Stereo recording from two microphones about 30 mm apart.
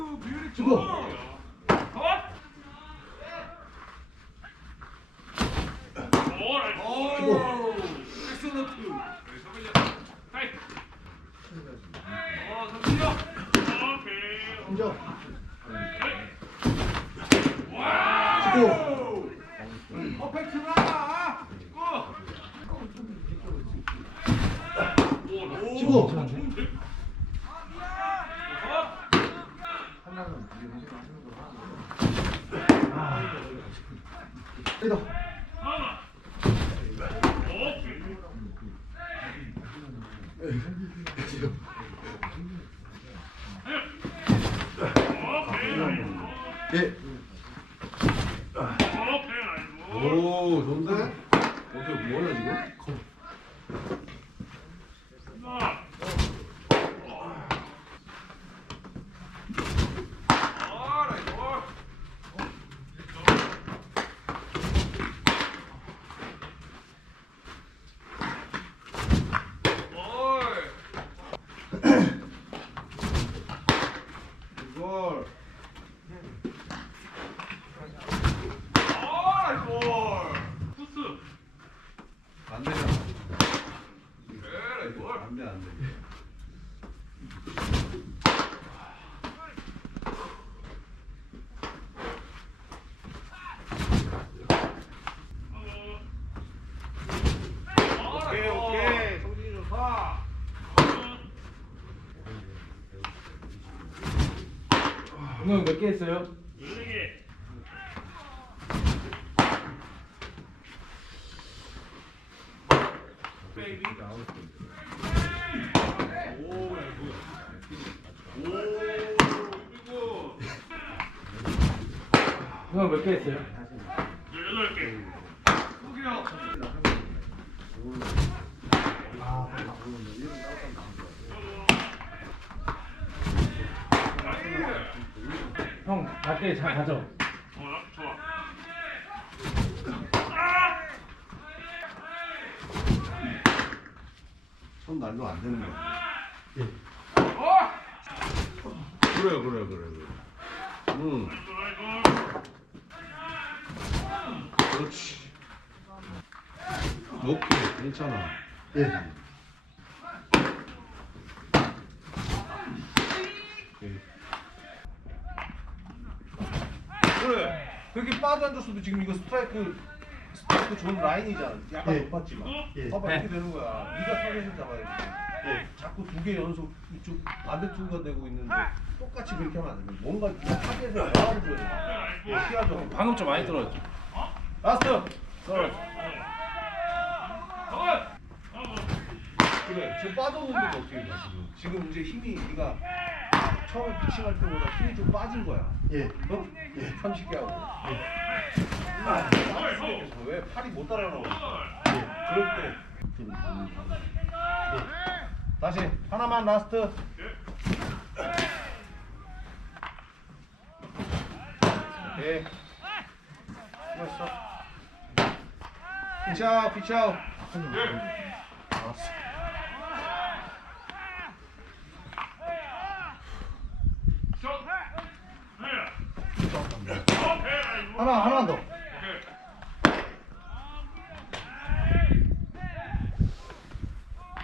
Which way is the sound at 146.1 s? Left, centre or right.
Right.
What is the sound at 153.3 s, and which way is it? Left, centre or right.
Slam, right.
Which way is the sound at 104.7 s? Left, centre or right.
Right.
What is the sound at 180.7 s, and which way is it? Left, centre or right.
Speech, right.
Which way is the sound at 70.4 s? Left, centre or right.
Right.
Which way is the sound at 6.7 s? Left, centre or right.
Centre.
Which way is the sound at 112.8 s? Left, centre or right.
Right.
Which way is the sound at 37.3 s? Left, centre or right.
Right.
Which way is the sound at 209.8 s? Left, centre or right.
Right.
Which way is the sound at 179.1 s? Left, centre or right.
Right.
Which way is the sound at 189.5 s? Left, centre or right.
Right.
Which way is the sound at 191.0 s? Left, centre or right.
Right.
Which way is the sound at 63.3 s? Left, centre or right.
Right.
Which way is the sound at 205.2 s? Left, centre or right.
Right.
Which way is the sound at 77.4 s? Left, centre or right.
Right.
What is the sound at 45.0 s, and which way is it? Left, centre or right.
Slam, right.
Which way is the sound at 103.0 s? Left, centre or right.
Right.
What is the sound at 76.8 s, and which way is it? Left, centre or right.
Horse, right.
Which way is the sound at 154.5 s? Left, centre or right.
Right.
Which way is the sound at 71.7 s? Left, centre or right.
Right.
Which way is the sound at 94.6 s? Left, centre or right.
Right.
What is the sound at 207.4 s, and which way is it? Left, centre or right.
Slam, centre.